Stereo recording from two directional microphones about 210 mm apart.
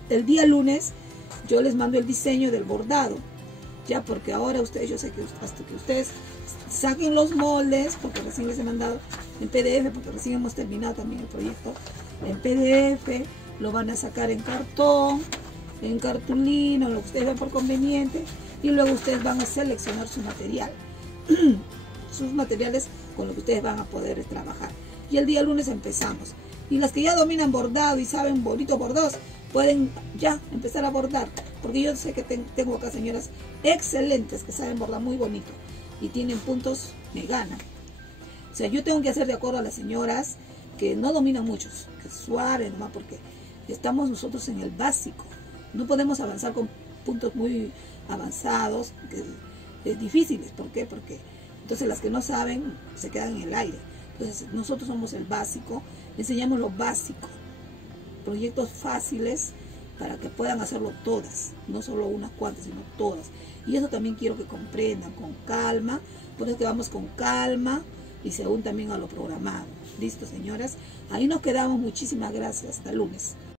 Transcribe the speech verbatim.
el día lunes yo les mando el diseño del bordado. Ya, porque ahora ustedes, yo sé que hasta que ustedes saquen los moldes, porque recién les he mandado en P D F, porque recién hemos terminado también el proyecto en P D F, lo van a sacar en cartón, en cartulina, lo que ustedes vean por conveniente, y luego ustedes van a seleccionar su material, sus materiales con lo que ustedes van a poder trabajar. Y el día lunes empezamos. Y las que ya dominan bordado y saben bonitos bordados, pueden ya empezar a bordar, porque yo sé que ten, tengo acá señoras excelentes que saben bordar muy bonito y tienen puntos, me ganan. O sea, yo tengo que hacer de acuerdo a las señoras que no dominan muchos, que suaven nomás, porque estamos nosotros en el básico, no podemos avanzar con puntos muy avanzados, que es difíciles. ¿Por qué? Porque entonces las que no saben se quedan en el aire. Entonces nosotros somos el básico, enseñamos lo básico, proyectos fáciles para que puedan hacerlo todas, no solo unas cuantas, sino todas. Y eso también quiero que comprendan con calma, por eso que vamos con calma y según también a lo programado. Listo, señoras, ahí nos quedamos. Muchísimas gracias, hasta lunes.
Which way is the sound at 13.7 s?
30° left (ahead or behind).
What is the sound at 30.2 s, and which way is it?
Speech, 30° left (ahead or behind).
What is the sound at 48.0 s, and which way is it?
Speech, 30° left (ahead or behind).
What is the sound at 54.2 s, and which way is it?
Speech, 30° left (ahead or behind).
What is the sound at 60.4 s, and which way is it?
Speech, 30° left (ahead or behind).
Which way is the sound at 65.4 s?
30° left (ahead or behind).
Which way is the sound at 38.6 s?
30° left (ahead or behind).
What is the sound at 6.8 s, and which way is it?
Speech, 30° left (ahead or behind).